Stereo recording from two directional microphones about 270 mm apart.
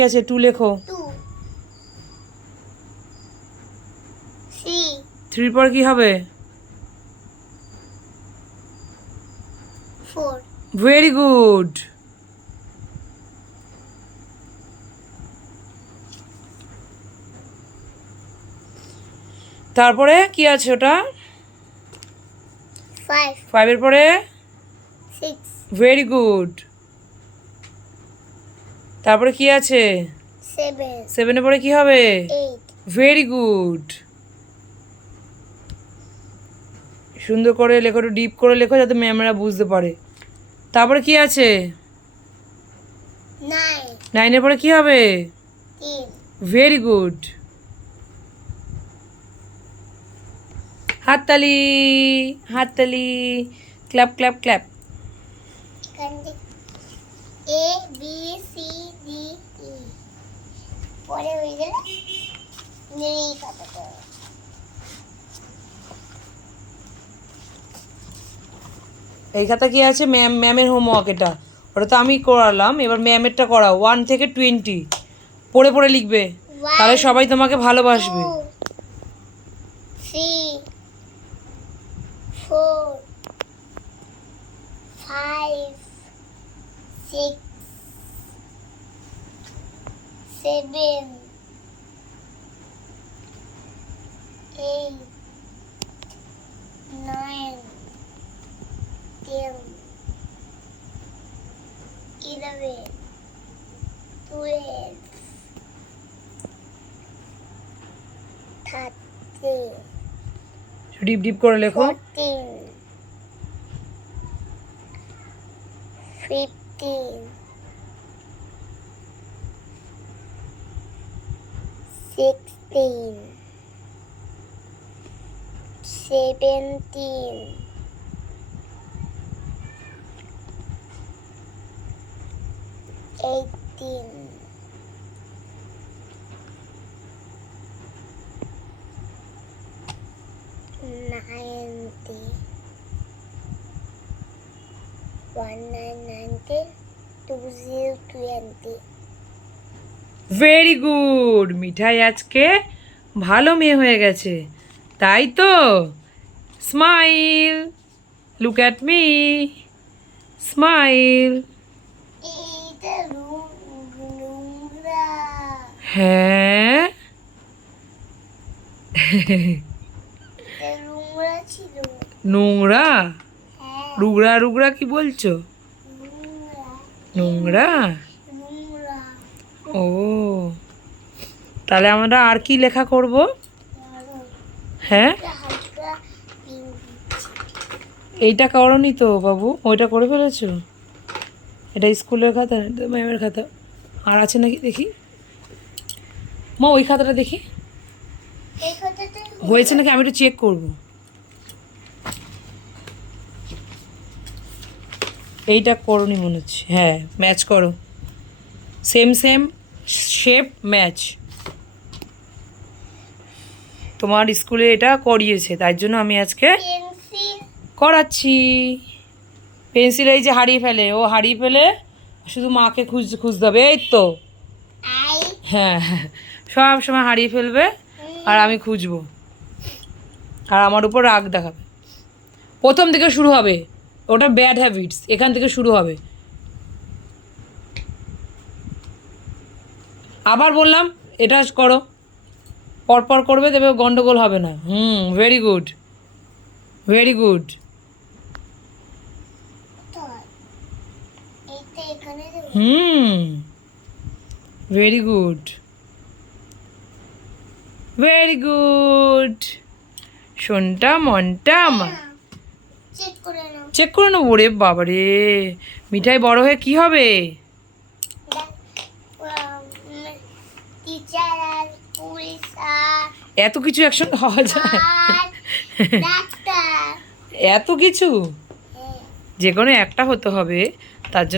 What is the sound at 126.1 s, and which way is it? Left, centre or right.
Child singing, centre.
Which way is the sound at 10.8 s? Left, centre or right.
Centre.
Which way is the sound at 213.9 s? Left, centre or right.
Centre.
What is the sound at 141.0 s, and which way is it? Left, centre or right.
Child singing, left.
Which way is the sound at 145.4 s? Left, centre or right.
Left.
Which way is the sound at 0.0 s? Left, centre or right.
Centre.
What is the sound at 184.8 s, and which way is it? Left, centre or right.
Speech, centre.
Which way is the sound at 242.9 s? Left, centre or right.
Centre.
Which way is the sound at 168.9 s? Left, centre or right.
Centre.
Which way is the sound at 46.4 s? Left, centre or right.
Centre.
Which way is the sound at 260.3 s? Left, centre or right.
Centre.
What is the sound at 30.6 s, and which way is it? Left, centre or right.
A child's voice, centre.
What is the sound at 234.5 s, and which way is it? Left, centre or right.
A man's voice, left.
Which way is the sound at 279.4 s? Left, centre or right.
Centre.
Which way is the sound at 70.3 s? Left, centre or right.
Centre.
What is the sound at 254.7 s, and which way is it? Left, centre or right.
A man's voice, left.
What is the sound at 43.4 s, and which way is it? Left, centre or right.
A child's voice, centre.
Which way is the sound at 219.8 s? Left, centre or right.
Centre.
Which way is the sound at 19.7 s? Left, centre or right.
Centre.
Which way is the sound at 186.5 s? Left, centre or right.
Centre.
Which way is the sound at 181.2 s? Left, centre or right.
Centre.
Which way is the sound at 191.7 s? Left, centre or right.
Left.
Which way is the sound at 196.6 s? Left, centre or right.
Left.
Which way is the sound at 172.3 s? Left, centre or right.
Centre.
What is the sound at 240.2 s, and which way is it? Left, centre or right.
A man's voice, left.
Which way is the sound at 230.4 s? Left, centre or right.
Centre.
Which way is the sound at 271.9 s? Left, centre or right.
Left.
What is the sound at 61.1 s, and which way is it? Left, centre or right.
A woman's voice, centre.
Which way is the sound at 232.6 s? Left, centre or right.
Centre.